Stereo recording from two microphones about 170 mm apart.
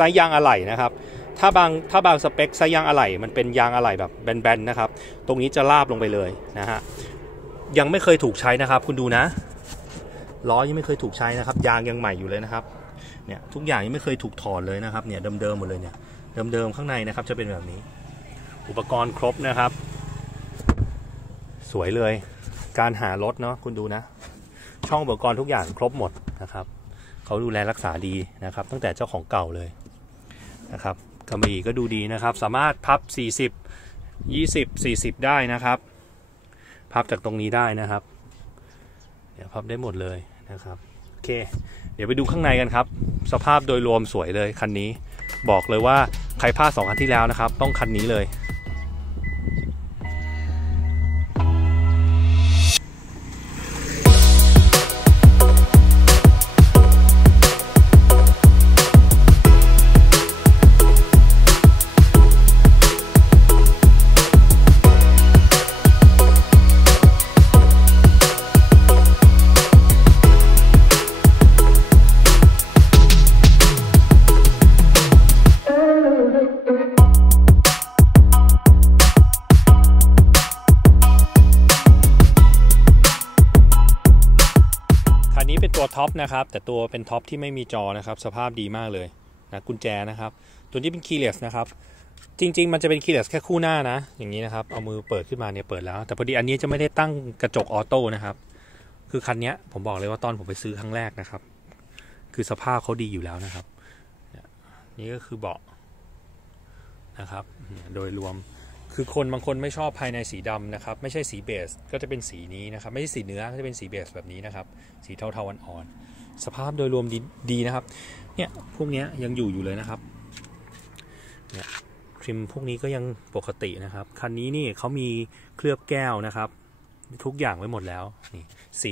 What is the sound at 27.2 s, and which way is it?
Speech, 10° right (ahead or behind).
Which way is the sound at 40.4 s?
10° left (ahead or behind).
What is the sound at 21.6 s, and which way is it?
Speech, 10° left (ahead or behind).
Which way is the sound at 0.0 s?
Centre (ahead or behind).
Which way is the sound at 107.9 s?
15° left (ahead or behind).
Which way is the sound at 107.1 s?
Centre (ahead or behind).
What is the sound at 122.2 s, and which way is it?
Speech, centre (ahead or behind).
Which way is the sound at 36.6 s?
10° right (ahead or behind).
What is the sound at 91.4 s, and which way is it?
Speech, 15° right (ahead or behind).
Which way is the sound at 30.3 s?
5° left (ahead or behind).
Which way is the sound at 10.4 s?
25° right (ahead or behind).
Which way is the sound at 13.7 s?
5° right (ahead or behind).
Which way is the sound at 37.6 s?
25° right (ahead or behind).